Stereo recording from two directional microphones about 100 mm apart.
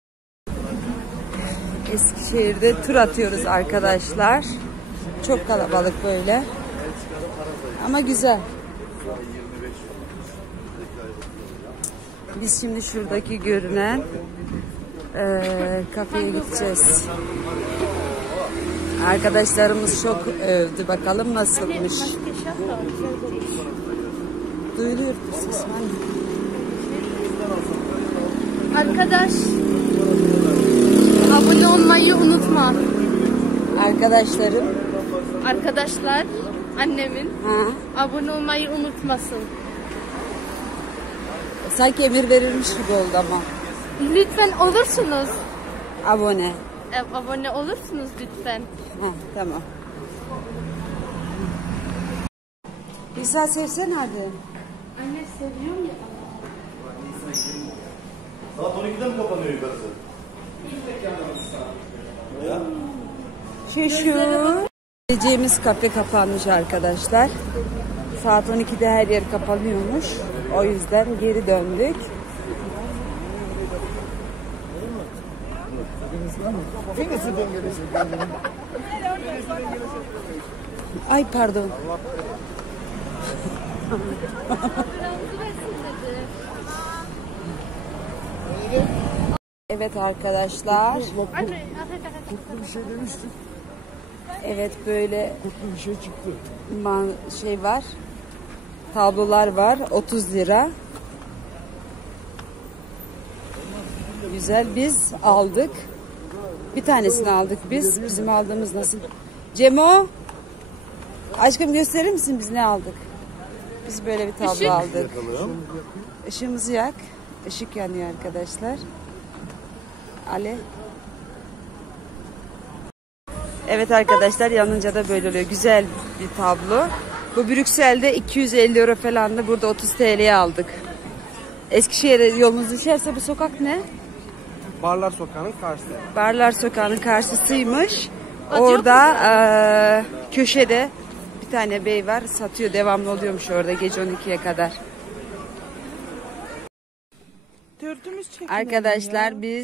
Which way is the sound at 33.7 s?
35° left (ahead or behind).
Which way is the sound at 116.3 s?
Centre (ahead or behind).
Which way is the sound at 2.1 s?
25° left (ahead or behind).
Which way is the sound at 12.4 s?
30° left (ahead or behind).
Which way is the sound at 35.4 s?
20° left (ahead or behind).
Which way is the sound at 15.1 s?
25° left (ahead or behind).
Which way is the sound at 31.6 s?
30° left (ahead or behind).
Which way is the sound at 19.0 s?
25° left (ahead or behind).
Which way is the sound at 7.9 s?
40° left (ahead or behind).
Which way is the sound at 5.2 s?
40° left (ahead or behind).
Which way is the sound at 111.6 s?
30° left (ahead or behind).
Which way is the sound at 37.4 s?
35° left (ahead or behind).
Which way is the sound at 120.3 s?
Centre (ahead or behind).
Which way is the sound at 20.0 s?
40° left (ahead or behind).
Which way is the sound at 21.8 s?
40° left (ahead or behind).